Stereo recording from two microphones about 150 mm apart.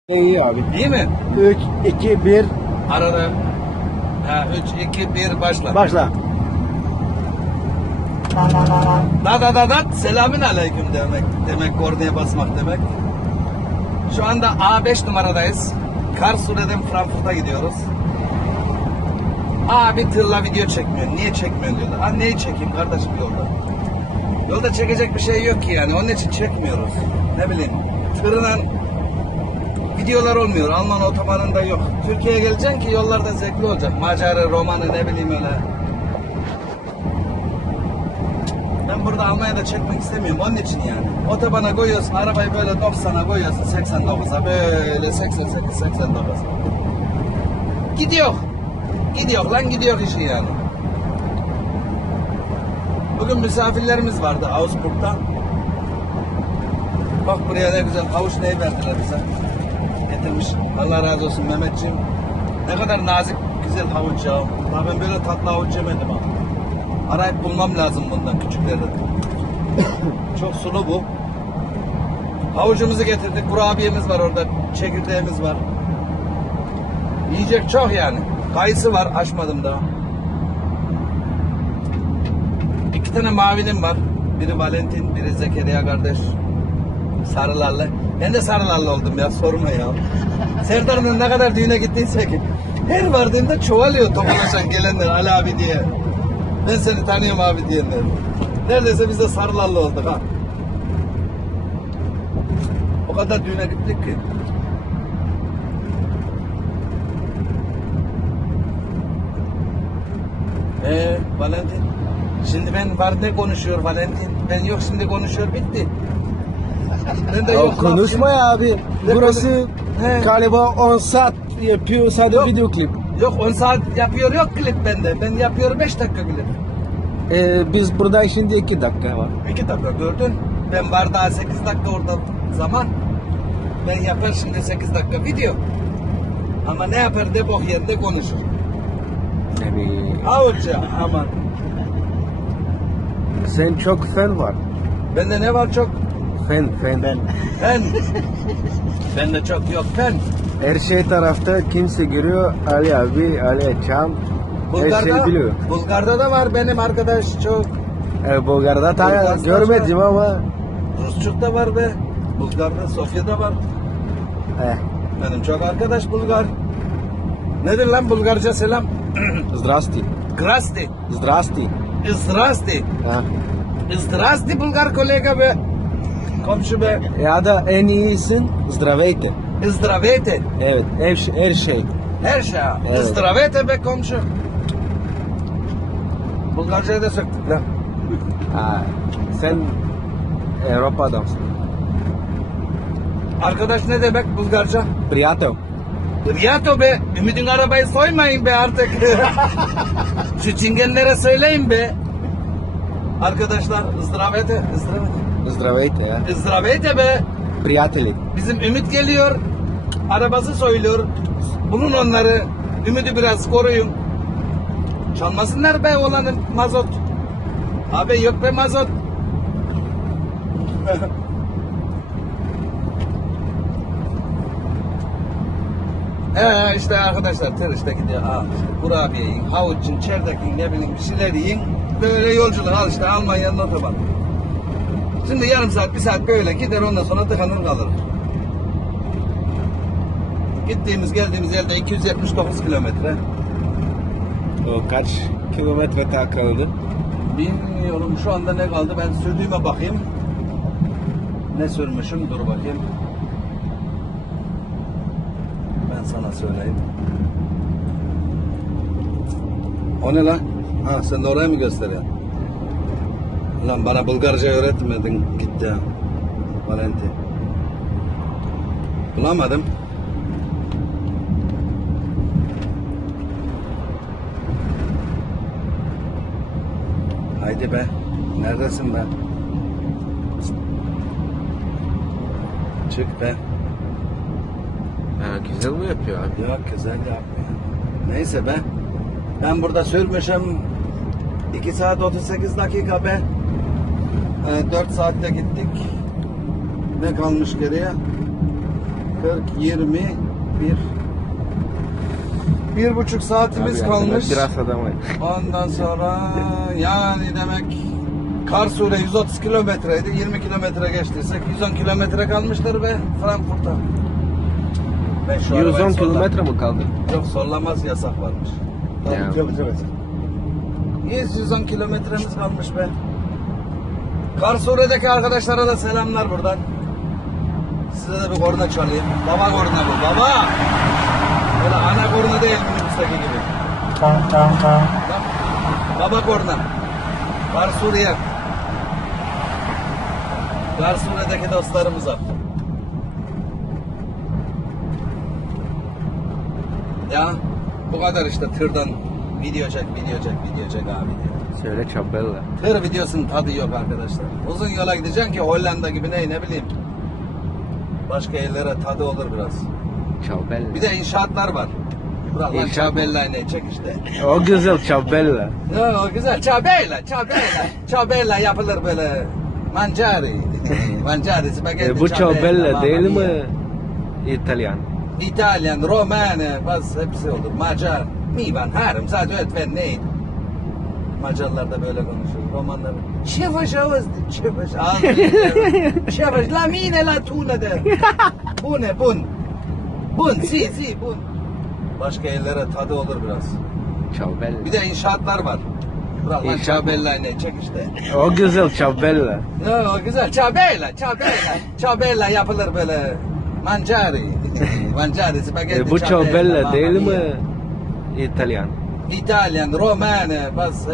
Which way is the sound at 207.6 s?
30° right (ahead or behind).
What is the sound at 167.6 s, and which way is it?
Speech, 15° right (ahead or behind).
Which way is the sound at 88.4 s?
20° right (ahead or behind).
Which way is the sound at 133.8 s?
50° right (ahead or behind).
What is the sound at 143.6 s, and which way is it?
Speech, 20° right (ahead or behind).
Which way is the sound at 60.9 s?
50° right (ahead or behind).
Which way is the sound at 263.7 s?
45° right (ahead or behind).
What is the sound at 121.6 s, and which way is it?
Speech, 45° right (ahead or behind).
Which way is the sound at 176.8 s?
20° right (ahead or behind).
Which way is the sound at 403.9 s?
25° right (ahead or behind).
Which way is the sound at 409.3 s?
25° right (ahead or behind).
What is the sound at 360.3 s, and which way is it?
Speech, 5° right (ahead or behind).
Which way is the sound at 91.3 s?
20° right (ahead or behind).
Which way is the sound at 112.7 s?
25° right (ahead or behind).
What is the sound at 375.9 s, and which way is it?
Speech, 25° right (ahead or behind).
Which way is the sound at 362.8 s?
35° right (ahead or behind).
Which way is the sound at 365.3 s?
15° right (ahead or behind).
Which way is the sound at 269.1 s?
55° right (ahead or behind).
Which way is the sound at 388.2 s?
Centre (ahead or behind).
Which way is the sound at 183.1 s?
Centre (ahead or behind).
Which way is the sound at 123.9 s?
15° right (ahead or behind).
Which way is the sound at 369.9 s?
25° right (ahead or behind).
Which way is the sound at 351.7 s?
10° right (ahead or behind).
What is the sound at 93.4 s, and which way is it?
Speech, 25° right (ahead or behind).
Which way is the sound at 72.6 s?
15° right (ahead or behind).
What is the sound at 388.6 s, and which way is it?
Speech, 20° right (ahead or behind).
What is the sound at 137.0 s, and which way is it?
Speech, 65° right (ahead or behind).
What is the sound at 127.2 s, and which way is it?
A man's voice, 25° right (ahead or behind).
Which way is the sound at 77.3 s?
15° right (ahead or behind).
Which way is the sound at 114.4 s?
20° right (ahead or behind).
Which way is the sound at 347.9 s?
75° right (ahead or behind).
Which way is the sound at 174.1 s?
20° right (ahead or behind).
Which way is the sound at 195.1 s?
30° right (ahead or behind).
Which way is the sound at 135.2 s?
70° right (ahead or behind).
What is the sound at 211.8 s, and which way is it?
A man's voice, 15° right (ahead or behind).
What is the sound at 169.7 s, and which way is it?
Speech, 30° right (ahead or behind).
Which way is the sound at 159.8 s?
20° right (ahead or behind).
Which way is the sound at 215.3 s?
15° right (ahead or behind).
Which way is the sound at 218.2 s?
15° right (ahead or behind).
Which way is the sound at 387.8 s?
10° right (ahead or behind).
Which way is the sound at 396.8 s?
40° right (ahead or behind).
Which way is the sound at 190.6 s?
15° right (ahead or behind).